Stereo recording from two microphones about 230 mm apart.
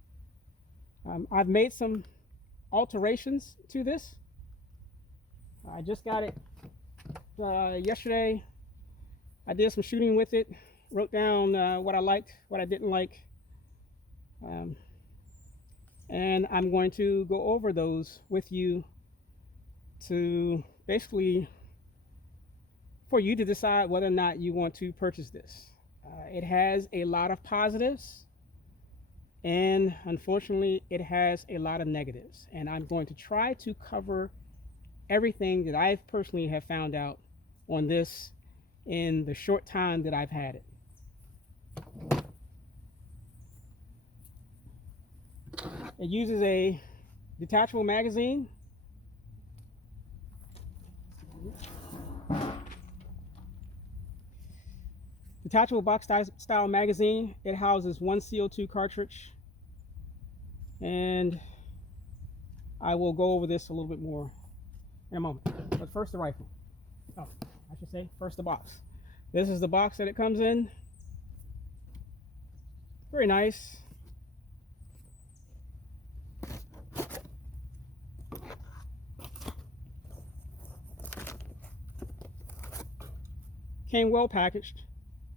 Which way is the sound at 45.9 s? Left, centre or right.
Left.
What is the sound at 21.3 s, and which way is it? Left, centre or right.
Speech, left.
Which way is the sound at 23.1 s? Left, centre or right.
Left.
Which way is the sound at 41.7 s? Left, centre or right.
Centre.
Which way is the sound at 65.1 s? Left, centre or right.
Centre.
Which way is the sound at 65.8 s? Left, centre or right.
Centre.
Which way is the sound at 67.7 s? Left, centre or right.
Left.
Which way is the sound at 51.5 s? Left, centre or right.
Left.